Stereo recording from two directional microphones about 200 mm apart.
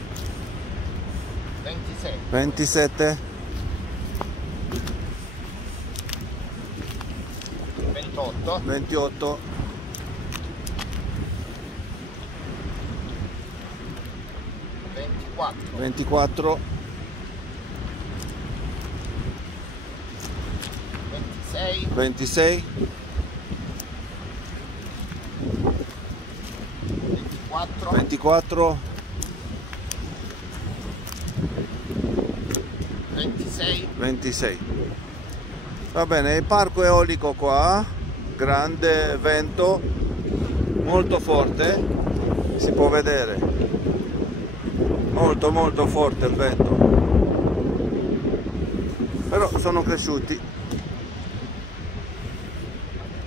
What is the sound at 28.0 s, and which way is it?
Speech, 25° right (ahead or behind).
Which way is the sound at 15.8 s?
25° right (ahead or behind).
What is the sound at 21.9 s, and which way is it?
Speech, 25° right (ahead or behind).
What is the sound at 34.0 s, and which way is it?
Speech, 20° right (ahead or behind).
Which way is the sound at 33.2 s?
5° left (ahead or behind).